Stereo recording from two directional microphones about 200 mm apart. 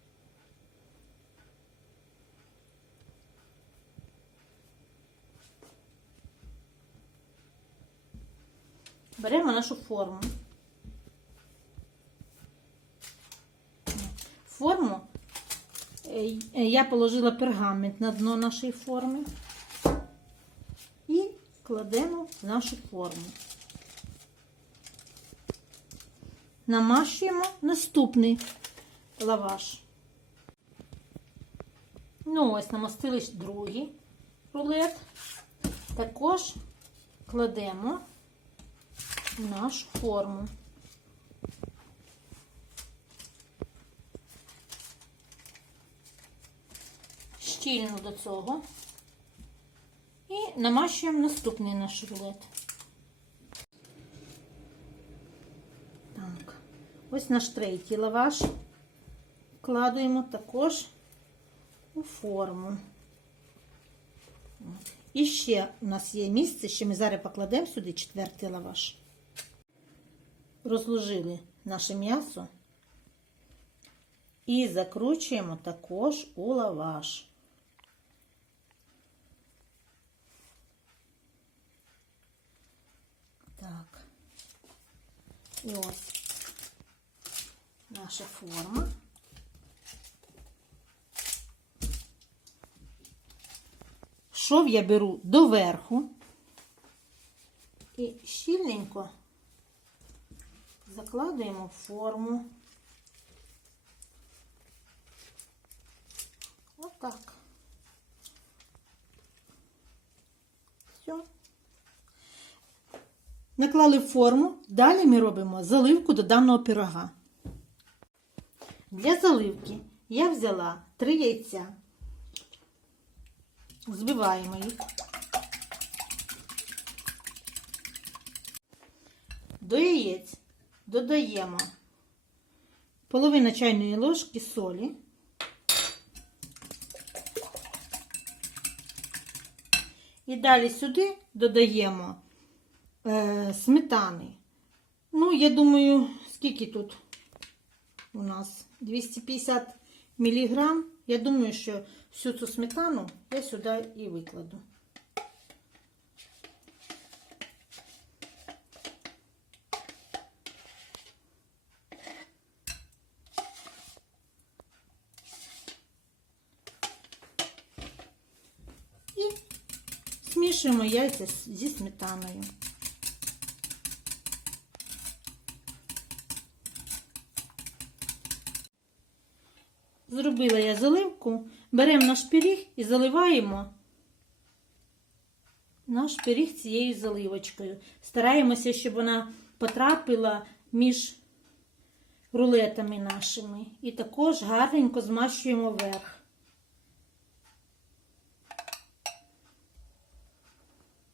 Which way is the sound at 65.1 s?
35° right (ahead or behind).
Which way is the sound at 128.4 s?
10° left (ahead or behind).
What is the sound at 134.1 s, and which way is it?
Speech, 35° right (ahead or behind).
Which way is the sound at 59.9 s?
30° right (ahead or behind).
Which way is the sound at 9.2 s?
15° right (ahead or behind).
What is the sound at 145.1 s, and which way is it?
A woman's voice, 25° right (ahead or behind).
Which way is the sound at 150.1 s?
35° right (ahead or behind).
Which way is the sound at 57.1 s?
25° right (ahead or behind).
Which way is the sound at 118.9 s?
20° right (ahead or behind).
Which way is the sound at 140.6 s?
20° right (ahead or behind).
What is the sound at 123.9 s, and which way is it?
A woman's voice, 25° right (ahead or behind).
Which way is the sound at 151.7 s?
25° right (ahead or behind).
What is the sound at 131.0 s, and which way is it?
Cutlery, centre (ahead or behind).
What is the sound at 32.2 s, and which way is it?
A woman's voice, 15° right (ahead or behind).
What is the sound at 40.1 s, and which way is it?
A woman's voice, 20° right (ahead or behind).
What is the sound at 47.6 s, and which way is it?
Speech, 25° right (ahead or behind).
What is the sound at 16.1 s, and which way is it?
Speech, 35° right (ahead or behind).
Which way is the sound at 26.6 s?
25° right (ahead or behind).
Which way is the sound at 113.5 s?
35° right (ahead or behind).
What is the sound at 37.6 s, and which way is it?
A woman's voice, 15° right (ahead or behind).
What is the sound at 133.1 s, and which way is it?
Speech, 35° right (ahead or behind).